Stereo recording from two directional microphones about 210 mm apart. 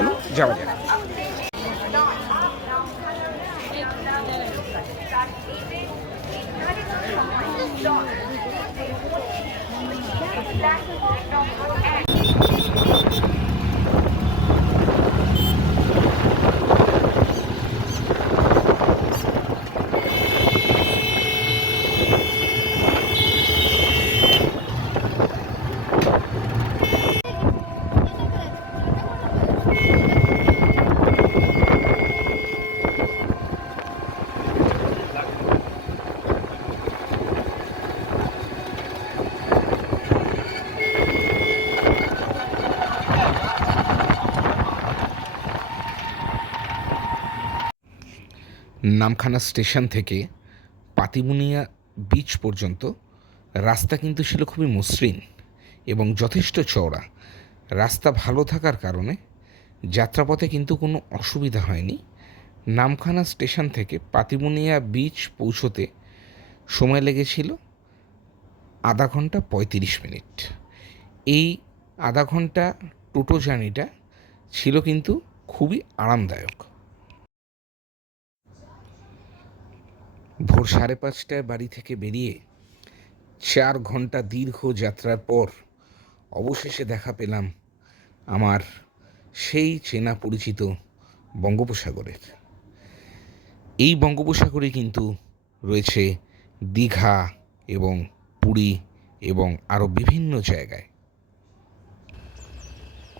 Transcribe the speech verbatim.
যাওয়া যায়। নামখানা স্টেশন থেকে পাতিমুনিয়া বিচ পর্যন্ত রাস্তা কিন্তু ছিল খুবই মসৃণ এবং যথেষ্ট চওড়া। রাস্তা ভালো থাকার কারণে যাত্রাপথে কিন্তু কোনো অসুবিধা হয়নি। নামখানা স্টেশন থেকে পাতিমুনিয়া বিচ পৌঁছতে সময় লেগেছিল আধা ঘন্টা পঁয়ত্রিশ মিনিট। এই আধা ঘন্টা টোটো জার্নিটা ছিল কিন্তু খুবই আরামদায়ক। ভোর সাড়ে পাঁচটায় বাড়ি থেকে বেরিয়ে চার ঘন্টা দীর্ঘ যাত্রার পর অবশেষে দেখা পেলাম আমার সেই চেনা পরিচিত বঙ্গোপসাগরের। এই বঙ্গোপসাগরে কিন্তু রয়েছে দীঘা এবং পুরী এবং আরও বিভিন্ন জায়গায়।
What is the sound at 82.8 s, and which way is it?
Speech, 50° right (ahead or behind).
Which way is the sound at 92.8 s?
50° right (ahead or behind).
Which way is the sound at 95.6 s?
50° right (ahead or behind).